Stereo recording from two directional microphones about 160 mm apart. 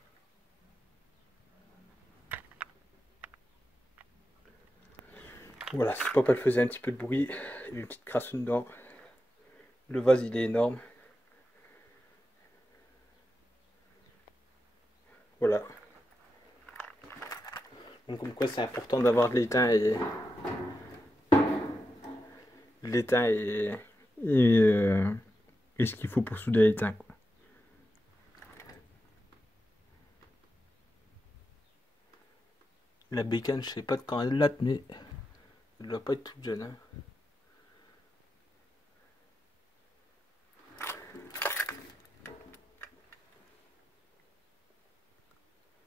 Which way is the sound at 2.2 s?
10° right (ahead or behind).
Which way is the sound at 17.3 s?
25° left (ahead or behind).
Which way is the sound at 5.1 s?
15° left (ahead or behind).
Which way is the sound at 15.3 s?
15° left (ahead or behind).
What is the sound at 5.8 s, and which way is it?
Speech, 10° left (ahead or behind).